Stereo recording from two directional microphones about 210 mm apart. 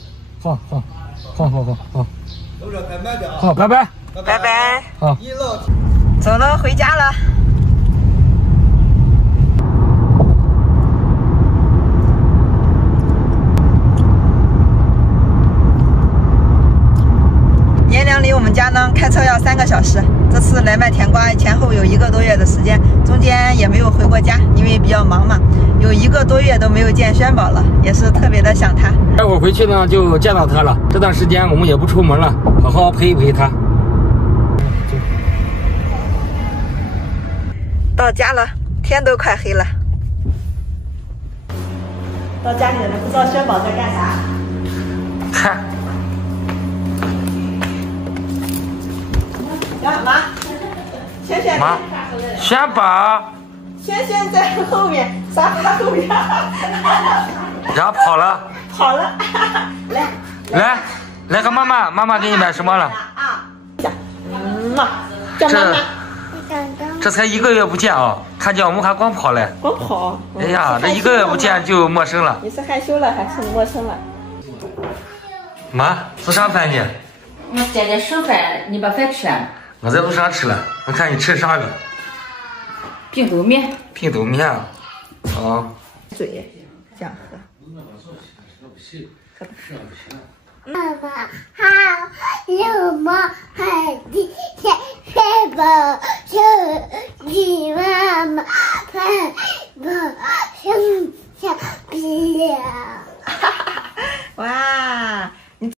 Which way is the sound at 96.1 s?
15° right (ahead or behind).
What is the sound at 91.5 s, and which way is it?
Child singing, centre (ahead or behind).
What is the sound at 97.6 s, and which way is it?
Child singing, 5° right (ahead or behind).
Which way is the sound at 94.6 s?
10° right (ahead or behind).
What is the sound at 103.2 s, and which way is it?
Laughter, 5° right (ahead or behind).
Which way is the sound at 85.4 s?
Centre (ahead or behind).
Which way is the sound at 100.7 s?
Centre (ahead or behind).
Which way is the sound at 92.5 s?
5° right (ahead or behind).